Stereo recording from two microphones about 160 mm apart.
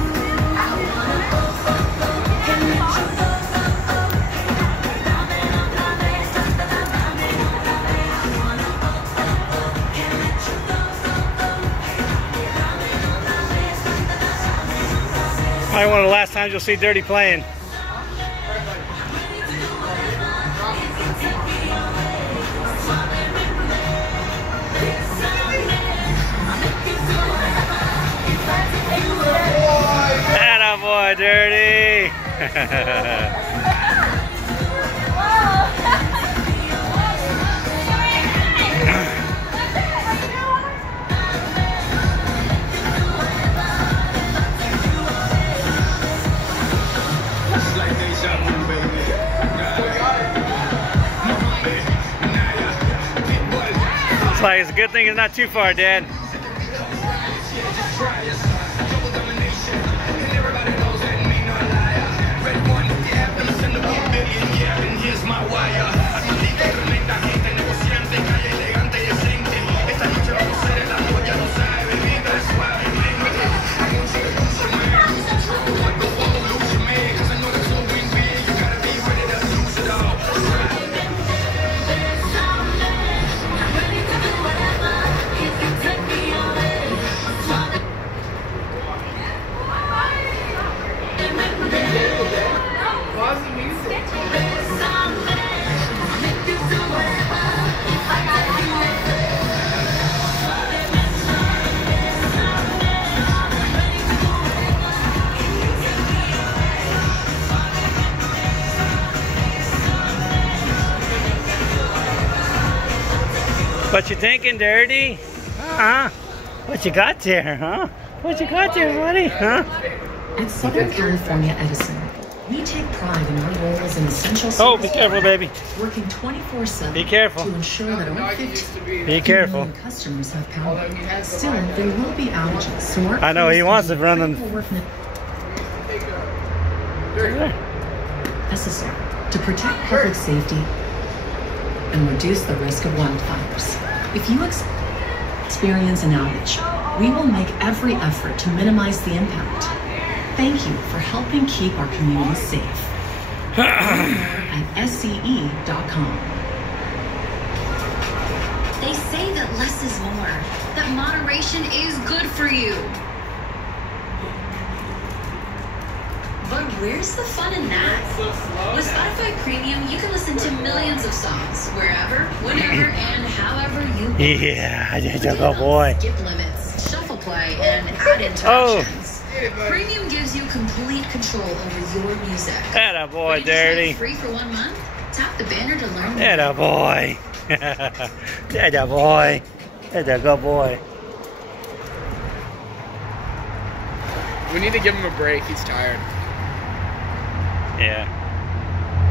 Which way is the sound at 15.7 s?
Centre (ahead or behind).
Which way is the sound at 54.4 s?
5° right (ahead or behind).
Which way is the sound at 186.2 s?
15° right (ahead or behind).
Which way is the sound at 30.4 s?
5° right (ahead or behind).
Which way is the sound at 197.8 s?
10° right (ahead or behind).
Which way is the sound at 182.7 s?
5° right (ahead or behind).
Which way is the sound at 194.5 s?
90° right.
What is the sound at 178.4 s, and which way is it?
Speech, 10° right (ahead or behind).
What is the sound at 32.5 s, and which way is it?
Speech, 5° right (ahead or behind).